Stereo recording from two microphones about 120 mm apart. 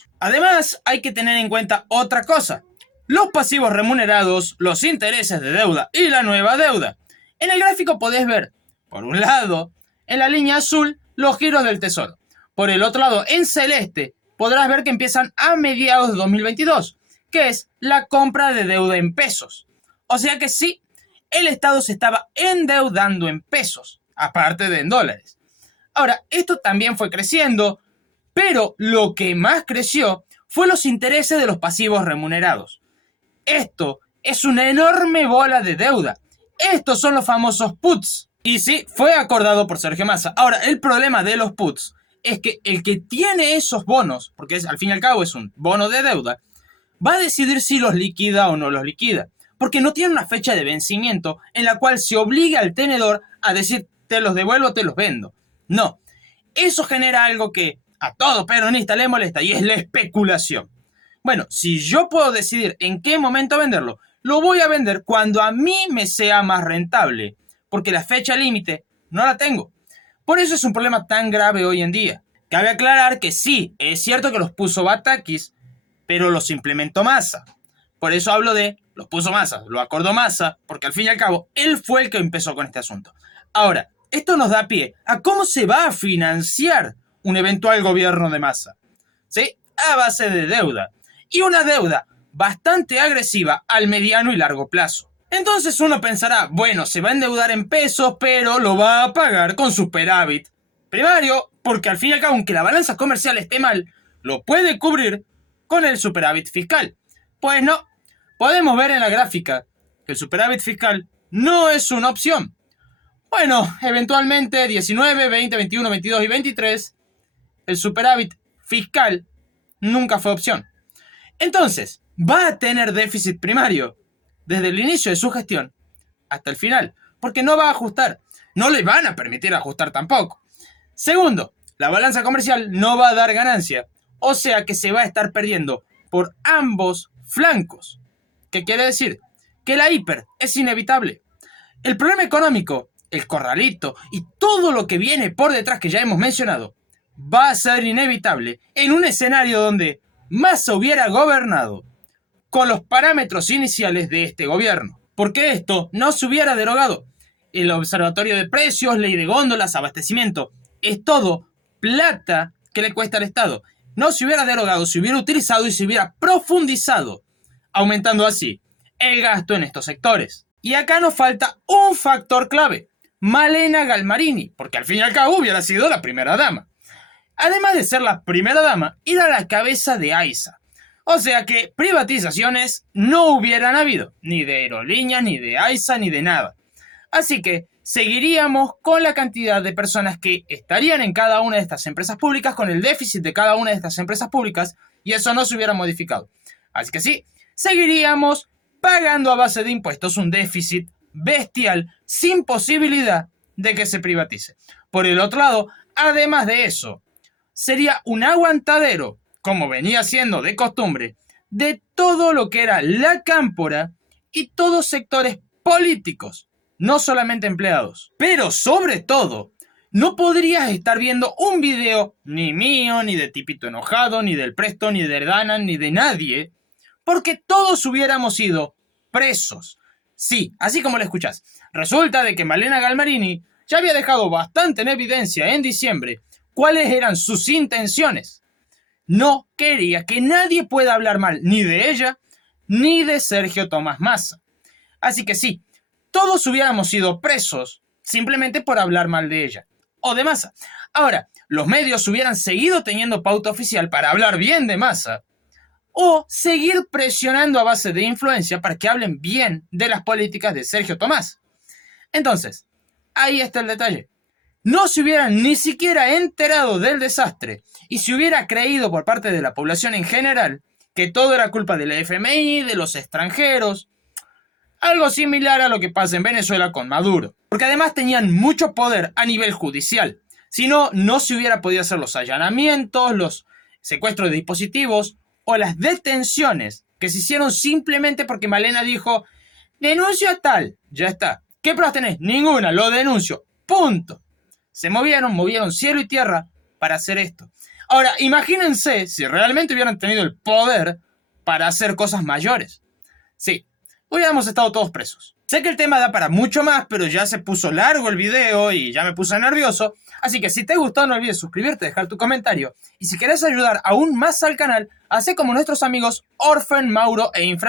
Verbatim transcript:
Además, hay que tener en cuenta otra cosa: los pasivos remunerados, los intereses de deuda y la nueva deuda. En el gráfico podés ver, por un lado, en la línea azul, los giros del tesoro. Por el otro lado, en celeste, podrás ver que empiezan a mediados de dos mil veintidós, que es la compra de deuda en pesos. O sea que sí, el Estado se estaba endeudando en pesos, aparte de en dólares. Ahora, esto también fue creciendo, pero lo que más creció fue los intereses de los pasivos remunerados. Esto es una enorme bola de deuda. Estos son los famosos puts. Y sí, fue acordado por Sergio Massa. Ahora, el problema de los puts es que el que tiene esos bonos, porque es, al fin y al cabo es un bono de deuda, va a decidir si los liquida o no los liquida. Porque no tiene una fecha de vencimiento en la cual se obliga al tenedor a decir te los devuelvo o te los vendo. No. Eso genera algo que a todo peronista le molesta y es la especulación. Bueno, si yo puedo decidir en qué momento venderlo, lo voy a vender cuando a mí me sea más rentable, porque la fecha límite no la tengo. Por eso es un problema tan grave hoy en día. Cabe aclarar que sí, es cierto que los puso Batakis, pero los implementó Massa. Por eso hablo de los puso Massa, lo acordó Massa, porque al fin y al cabo él fue el que empezó con este asunto. Ahora, esto nos da pie a cómo se va a financiar un eventual gobierno de Massa. ¿Sí? A base de deuda. Y una deuda bastante agresiva al mediano y largo plazo. Entonces uno pensará, bueno, se va a endeudar en pesos, pero lo va a pagar con superávit primario, porque al fin y al cabo, aunque la balanza comercial esté mal, lo puede cubrir con el superávit fiscal. Pues no, podemos ver en la gráfica que el superávit fiscal no es una opción. Bueno, eventualmente diecinueve, veinte, veintiuno, veintidós y veintitrés, el superávit fiscal nunca fue opción. Entonces, va a tener déficit primario desde el inicio de su gestión hasta el final, porque no va a ajustar. No le van a permitir ajustar tampoco. Segundo, la balanza comercial no va a dar ganancia, o sea que se va a estar perdiendo por ambos flancos. ¿Qué quiere decir? Que la hiper es inevitable. El problema económico, el corralito y todo lo que viene por detrás que ya hemos mencionado, va a ser inevitable en un escenario donde Massa hubiera gobernado con los parámetros iniciales de este gobierno, porque esto no se hubiera derogado. El observatorio de precios, ley de góndolas, abastecimiento, es todo plata que le cuesta al Estado. No se hubiera derogado, se hubiera utilizado y se hubiera profundizado, aumentando así el gasto en estos sectores. Y acá nos falta un factor clave: Malena Galmarini, porque al fin y al cabo hubiera sido la primera dama. Además de ser la primera dama, era la cabeza de AISA. O sea que privatizaciones no hubieran habido, ni de aerolíneas, ni de AISA, ni de nada. Así que seguiríamos con la cantidad de personas que estarían en cada una de estas empresas públicas, con el déficit de cada una de estas empresas públicas, y eso no se hubiera modificado. Así que sí, seguiríamos pagando a base de impuestos un déficit bestial sin posibilidad de que se privatice. Por el otro lado, además de eso, sería un aguantadero, como venía siendo de costumbre, de todo lo que era la cámpora y todos sectores políticos, no solamente empleados. Pero sobre todo, no podrías estar viendo un video, ni mío, ni de Tipito Enojado, ni del Presto, ni de Danan, ni de nadie, porque todos hubiéramos sido presos. Sí, así como lo escuchás. Resulta de que Malena Galmarini ya había dejado bastante en evidencia en diciembre cuáles eran sus intenciones. No quería que nadie pueda hablar mal ni de ella, ni de Sergio Tomás Massa. Así que sí, todos hubiéramos sido presos simplemente por hablar mal de ella o de Massa. Ahora, los medios hubieran seguido teniendo pauta oficial para hablar bien de Massa o seguir presionando a base de influencia para que hablen bien de las políticas de Sergio Tomás. Entonces, ahí está el detalle. No se hubieran ni siquiera enterado del desastre y se hubiera creído por parte de la población en general que todo era culpa del F M I, de los extranjeros. Algo similar a lo que pasa en Venezuela con Maduro. Porque además tenían mucho poder a nivel judicial. Si no, no se hubiera podido hacer los allanamientos, los secuestros de dispositivos o las detenciones que se hicieron simplemente porque Malena dijo: denuncio a tal, ya está. ¿Qué pruebas tenés? Ninguna, lo denuncio. Punto. Se movieron, movieron cielo y tierra para hacer esto. Ahora, imagínense si realmente hubieran tenido el poder para hacer cosas mayores. Sí, hubiéramos estado todos presos. Sé que el tema da para mucho más, pero ya se puso largo el video y ya me puse nervioso. Así que si te gustó, no olvides suscribirte, dejar tu comentario. Y si querés ayudar aún más al canal, hacé como nuestros amigos Orfen, Mauro e Infra.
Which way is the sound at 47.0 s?
55° right (ahead or behind).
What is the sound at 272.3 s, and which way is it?
Speech, 55° right (ahead or behind).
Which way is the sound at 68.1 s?
50° right (ahead or behind).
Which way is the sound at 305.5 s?
55° right (ahead or behind).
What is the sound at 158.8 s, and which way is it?
A woman's voice, 60° right (ahead or behind).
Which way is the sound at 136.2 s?
50° right (ahead or behind).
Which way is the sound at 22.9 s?
45° right (ahead or behind).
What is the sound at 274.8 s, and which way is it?
Speech, 50° right (ahead or behind).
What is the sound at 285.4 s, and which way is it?
Speech, 45° right (ahead or behind).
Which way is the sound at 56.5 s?
55° right (ahead or behind).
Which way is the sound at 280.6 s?
50° right (ahead or behind).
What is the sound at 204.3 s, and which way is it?
Speech, 45° right (ahead or behind).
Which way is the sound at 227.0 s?
50° right (ahead or behind).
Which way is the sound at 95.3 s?
55° right (ahead or behind).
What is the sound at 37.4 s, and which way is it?
Speech, 50° right (ahead or behind).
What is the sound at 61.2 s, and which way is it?
Speech, 55° right (ahead or behind).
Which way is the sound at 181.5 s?
50° right (ahead or behind).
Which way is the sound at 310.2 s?
55° right (ahead or behind).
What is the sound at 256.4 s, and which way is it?
Speech, 60° right (ahead or behind).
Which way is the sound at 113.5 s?
55° right (ahead or behind).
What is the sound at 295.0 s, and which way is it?
Speech, 50° right (ahead or behind).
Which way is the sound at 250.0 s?
45° right (ahead or behind).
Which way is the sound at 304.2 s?
50° right (ahead or behind).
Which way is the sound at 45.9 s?
45° right (ahead or behind).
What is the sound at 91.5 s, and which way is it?
Speech, 45° right (ahead or behind).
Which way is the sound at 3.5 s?
45° right (ahead or behind).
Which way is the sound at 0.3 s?
45° right (ahead or behind).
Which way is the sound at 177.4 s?
55° right (ahead or behind).